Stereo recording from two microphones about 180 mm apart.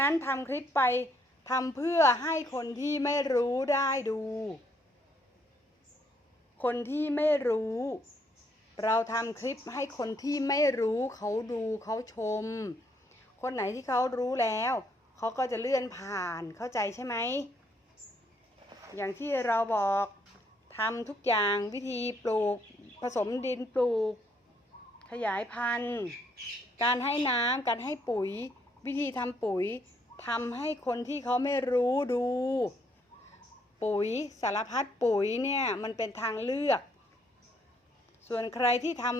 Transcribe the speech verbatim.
งั้นทำคลิปไปทำเพื่อให้คนที่ไม่รู้ได้ดูคนที่ไม่รู้เราทำคลิปให้คนที่ไม่รู้เขาดูเขาชมคนไหนที่เขารู้แล้วเขาก็จะเลื่อนผ่านเข้าใจใช่ไหมอย่างที่เราบอกทำทุกอย่างวิธีปลูกผสมดินปลูกขยายพันธุ์การให้น้ำการให้ปุ๋ยวิธีทำปุ๋ยทำให้คนที่เขาไม่รู้ดูปุ๋ยสารพัดปุ๋ยเนี่ยมันเป็นทางเลือกส่วนใครที่ทำ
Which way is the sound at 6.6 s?
10° left (ahead or behind).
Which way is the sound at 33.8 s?
35° left (ahead or behind).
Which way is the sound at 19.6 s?
10° left (ahead or behind).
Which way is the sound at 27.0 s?
35° left (ahead or behind).